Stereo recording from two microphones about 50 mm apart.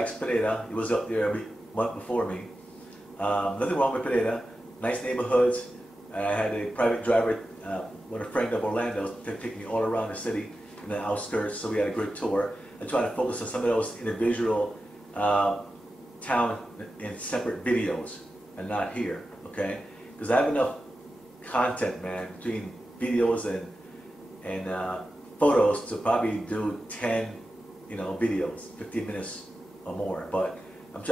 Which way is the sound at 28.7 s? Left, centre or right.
Left.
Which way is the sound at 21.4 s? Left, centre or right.
Left.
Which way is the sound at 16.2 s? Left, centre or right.
Left.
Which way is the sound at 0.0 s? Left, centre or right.
Left.